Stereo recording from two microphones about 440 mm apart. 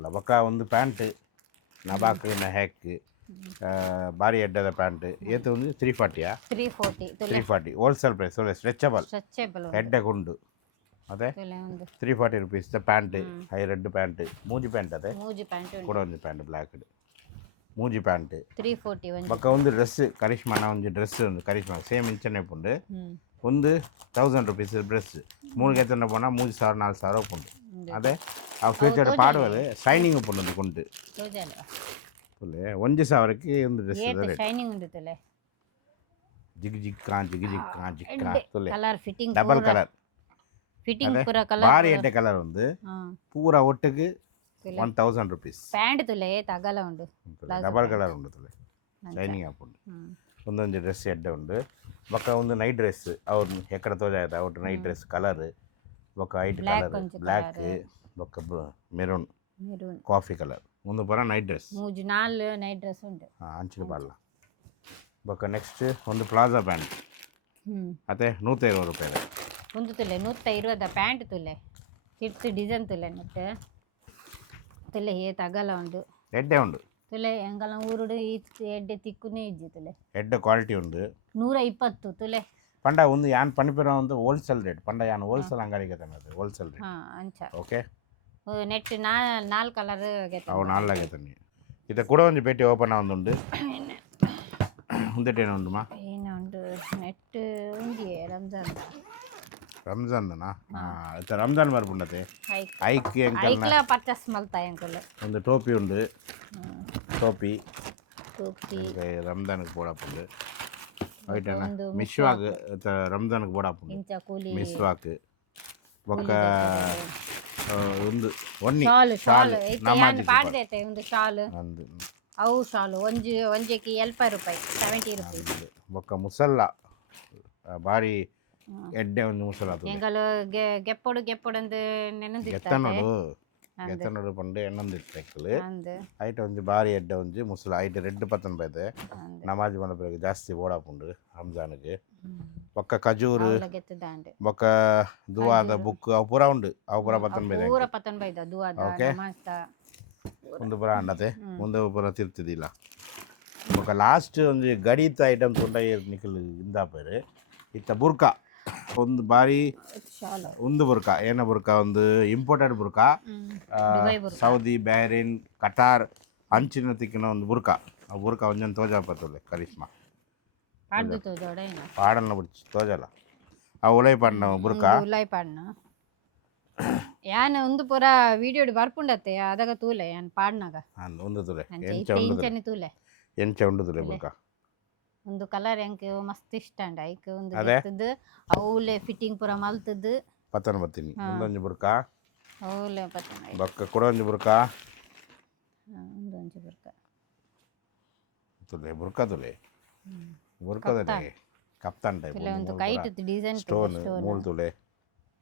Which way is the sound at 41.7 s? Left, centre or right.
Left.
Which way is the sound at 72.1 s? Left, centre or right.
Right.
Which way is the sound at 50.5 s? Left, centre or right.
Left.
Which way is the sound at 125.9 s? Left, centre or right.
Left.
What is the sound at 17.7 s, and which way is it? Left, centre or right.
Speech, left.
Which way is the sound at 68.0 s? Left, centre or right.
Left.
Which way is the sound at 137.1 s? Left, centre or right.
Left.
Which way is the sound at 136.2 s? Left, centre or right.
Left.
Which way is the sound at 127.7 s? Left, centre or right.
Left.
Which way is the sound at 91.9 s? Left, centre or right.
Left.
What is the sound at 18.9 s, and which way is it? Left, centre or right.
Speech, right.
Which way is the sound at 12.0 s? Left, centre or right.
Left.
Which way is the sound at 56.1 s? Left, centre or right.
Left.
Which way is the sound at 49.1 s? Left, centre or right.
Left.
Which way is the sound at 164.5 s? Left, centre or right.
Left.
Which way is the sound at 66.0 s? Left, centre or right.
Left.